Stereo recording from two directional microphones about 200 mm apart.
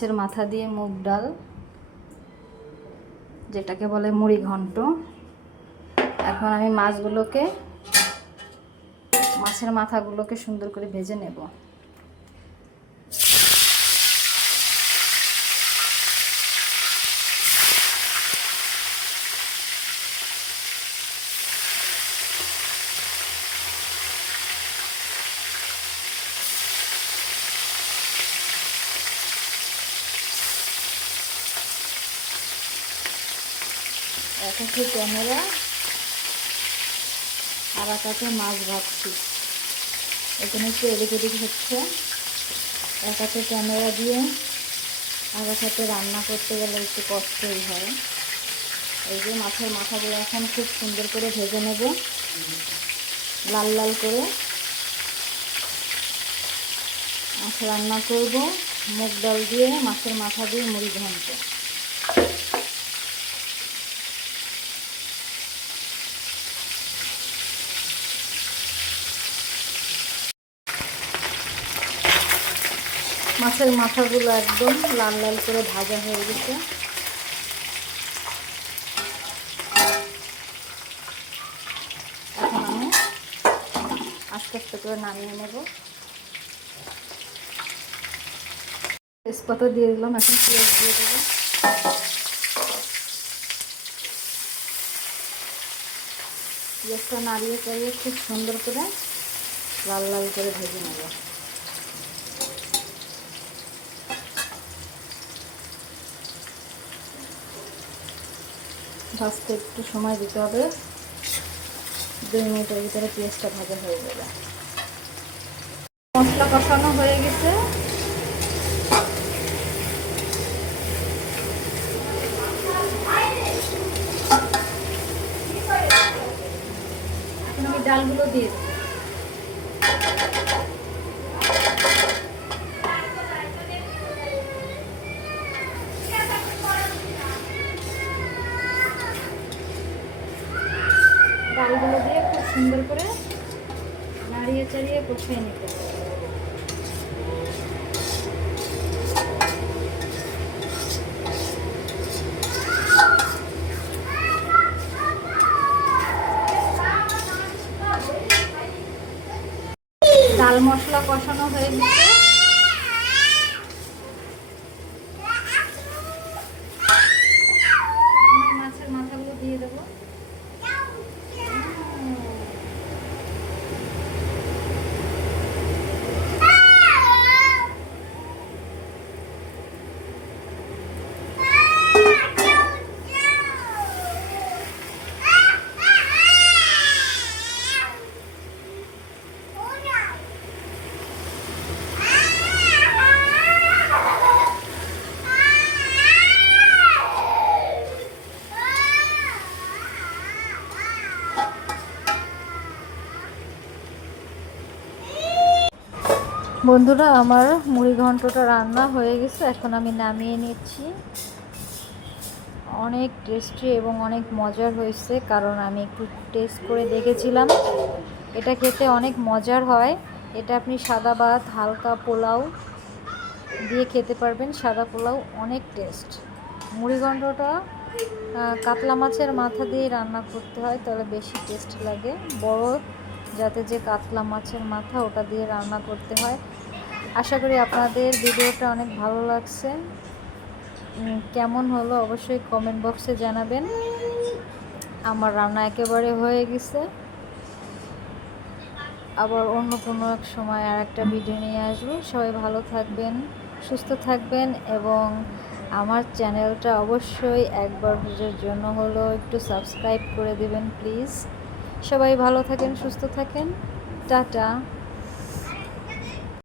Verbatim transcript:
মাছের মাথা দিয়ে মুগ ডাল, যেটাকে বলে মুড়ি ঘন্ট। এখন আমি মাছগুলোকে মাছের মাথাগুলোকে সুন্দর করে ভেজে নেব। এক হাতে ক্যামেরা আর এক হাতে মাছ ভাজছি, এখানে একটু এদিক ওদিক হচ্ছে। এক হাতে ক্যামেরা দিয়ে আর এক হাতে রান্না করতে গেলে একটু কষ্টই হয়। এই যে মাছের মাথাগুলো এখন খুব সুন্দর করে ভেজে নেব, লাল লাল করে। মাছ রান্না করব মুগ ডাল দিয়ে, মাছের মাথা দিয়ে মুড়ি ঘন্ট। মাছের মাথাগুলো একদম লাল লাল করে ভাজা হয়ে গেছে। এখন আমি আস্তে আস্তে করে নামিয়ে নেব। তেজপাতা দিয়ে দিলাম, এখন পেঁয়াজ দিয়ে দেবো। পেঁয়াজটা নাড়িয়ে চাড়িয়ে খুব সুন্দর করে লাল লাল করে ভেজে নেব। ভাজতে একটু সময় দিতে হবে, দুই মিনিটের ভিতরে পেঁয়াজটা ভাজা হয়ে যাবে। মশলা কষানো হয়ে গেছে, এখন আমি ডালগুলো দিয়ে দেব। ডালগুলো দিয়ে খুব সুন্দর করে নাড়িয়ে চাড়িয়ে কষিয়ে নিতে হবে। ডাল মশলা কষানো হয়ে গেছে, মাছের মাথাগুলো দিয়ে দেবো। বন্ধুরা, আমার মুড়ি ঘন্টটা রান্না হয়ে গেছে, এখন আমি নামিয়ে নিচ্ছি। অনেক টেস্টি এবং অনেক মজার হয়েছে, কারণ আমি একটু টেস্ট করে দেখেছিলাম। এটা খেতে অনেক মজার হয়। এটা আপনি সাদা ভাত, হালকা পোলাও দিয়ে খেতে পারবেন। সাদা পোলাও অনেক টেস্ট। মুড়ি ঘন্টটা কাতলা মাছের মাথা দিয়ে রান্না করতে হয়, তাহলে বেশি টেস্ট লাগে। বড় যাতে যে কাতলা মাছের মাথা, ওটা দিয়ে রান্না করতে হয়। আশা করি আপনাদের ভিডিওটা অনেক ভালো লাগছে। কেমন হলো অবশ্যই কমেন্ট বক্সে জানাবেন। আমার রান্না একেবারে হয়ে গেছে। আবার অন্য কোনো এক সময় আর একটা ভিডিও নিয়ে আসবো। সবাই ভালো থাকবেন, সুস্থ থাকবেন, এবং আমার চ্যানেলটা অবশ্যই একবারের জন্য হলো একটু সাবস্ক্রাইব করে দিবেন প্লিজ। সবাই ভালো থাকেন, সুস্থ থাকেন, টাটা।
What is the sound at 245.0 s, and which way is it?
A woman's voice, 25° left (ahead or behind).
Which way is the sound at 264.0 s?
25° left (ahead or behind).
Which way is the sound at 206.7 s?
35° left (ahead or behind).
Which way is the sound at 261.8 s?
25° left (ahead or behind).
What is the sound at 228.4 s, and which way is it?
A woman's voice, 20° left (ahead or behind).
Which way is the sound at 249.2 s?
25° left (ahead or behind).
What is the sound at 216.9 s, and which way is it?
Speech, 25° left (ahead or behind).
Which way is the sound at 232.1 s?
20° left (ahead or behind).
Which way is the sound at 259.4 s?
25° left (ahead or behind).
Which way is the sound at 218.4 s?
25° left (ahead or behind).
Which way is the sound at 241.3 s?
25° left (ahead or behind).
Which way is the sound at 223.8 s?
20° left (ahead or behind).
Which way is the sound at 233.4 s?
20° left (ahead or behind).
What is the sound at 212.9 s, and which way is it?
Speech, 25° left (ahead or behind).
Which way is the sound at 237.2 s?
25° left (ahead or behind).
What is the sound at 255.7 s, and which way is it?
A woman's voice, 25° left (ahead or behind).